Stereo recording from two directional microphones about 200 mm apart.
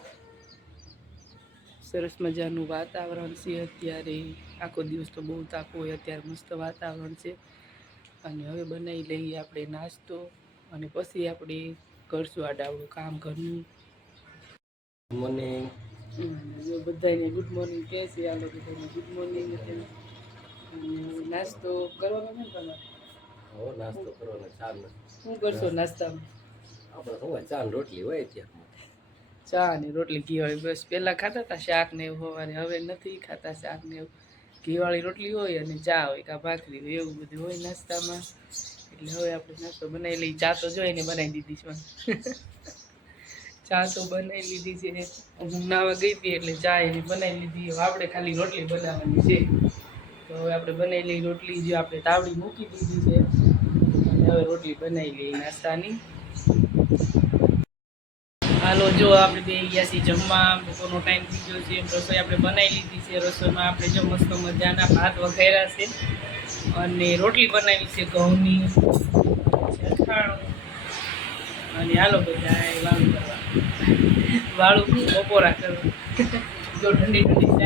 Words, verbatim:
સરસ મજાનું વાતાવરણ છે અત્યારે. આખો દિવસ તો બહુ તાપ હોય, અત્યારે મસ્ત વાતાવરણ છે. અને હવે બનાવી લઈએ આપણે નાસ્તો અને પછી આપણે કરશું આડાવડું કામ ઘરનું. મોર્નિંગ બધાને ગુડ મોર્નિંગ કહે છે. આ લોકો બધાને ગુડ મોર્નિંગ. અને નાસ્તો કરવાનો છે ને તમારે? હો, નાસ્તો કરવાનો. ચા શું કરશો નાસ્તામાં? આપણે શું ચા ને રોટલી હોય ત્યાં. ચા ને રોટલી ઘીવાળી બસ. પહેલાં ખાતા હતા શાક ને એવું સવારે, હવે નથી ખાતા શાક ને એવું. ઘીવાળી રોટલી હોય અને ચા હોય કાં ભાખરી હોય એવું બધું હોય નાસ્તામાં. એટલે હવે આપણે નાસ્તો બનાવી લઈએ. ચા તો જોઈને બનાવી દીધી છે. ચા તો બનાવી લીધી છે. હું નાવા ગઈ હતી એટલે ચા એને બનાવી લીધી. હવે આપણે ખાલી રોટલી બનાવવાની છે. તો હવે આપણે બનાવી લઈએ રોટલી. જે આપણે તાવડી મૂકી દીધી છે અને હવે રોટલી બનાવી લઈએ નાસ્તાની. હાલો, જો આપણે બે ગયા છીએ જમવા. બપોરનો ટાઈમ થઈ ગયો છે. રસોઈ આપણે બનાવી લીધી છે. રસોઈમાં આપણે જો મસ્ત મજાના ભાત વઘાર્યા છે અને રોટલી બનાવી છે ઘઉંની, અથાણું. અને હાલો બધા વાળું કરવા વાળું બપોરા કરવા. જો ઠંડી ઠંડી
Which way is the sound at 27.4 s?
5° left (ahead or behind).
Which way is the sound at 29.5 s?
20° left (ahead or behind).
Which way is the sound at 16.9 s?
30° left (ahead or behind).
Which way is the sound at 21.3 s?
35° left (ahead or behind).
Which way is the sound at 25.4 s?
35° left (ahead or behind).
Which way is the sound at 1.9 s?
10° left (ahead or behind).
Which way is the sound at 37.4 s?
5° left (ahead or behind).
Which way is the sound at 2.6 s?
5° right (ahead or behind).